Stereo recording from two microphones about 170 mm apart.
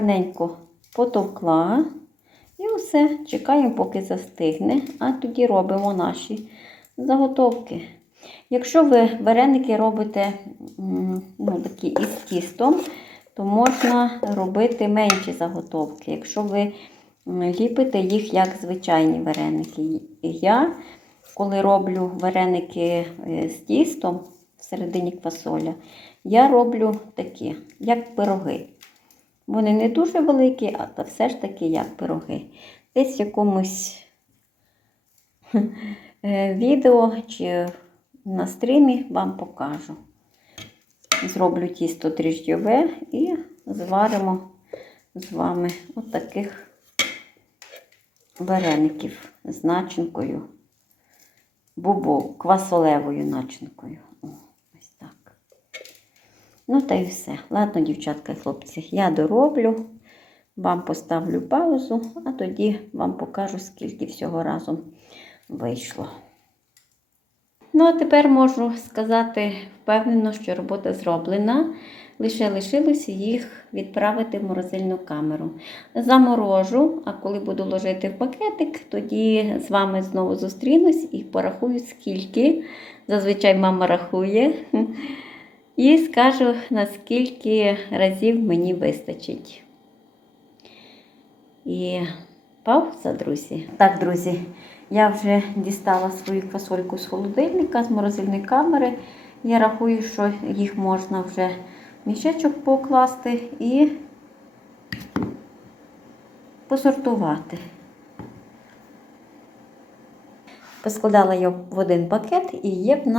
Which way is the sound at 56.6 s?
5° left (ahead or behind).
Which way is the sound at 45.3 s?
5° left (ahead or behind).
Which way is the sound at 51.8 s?
10° left (ahead or behind).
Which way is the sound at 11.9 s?
5° left (ahead or behind).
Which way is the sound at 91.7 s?
5° left (ahead or behind).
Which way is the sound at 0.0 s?
5° left (ahead or behind).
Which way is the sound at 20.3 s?
Centre (ahead or behind).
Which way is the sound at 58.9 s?
5° right (ahead or behind).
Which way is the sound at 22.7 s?
Centre (ahead or behind).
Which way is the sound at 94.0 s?
15° right (ahead or behind).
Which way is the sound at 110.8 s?
Centre (ahead or behind).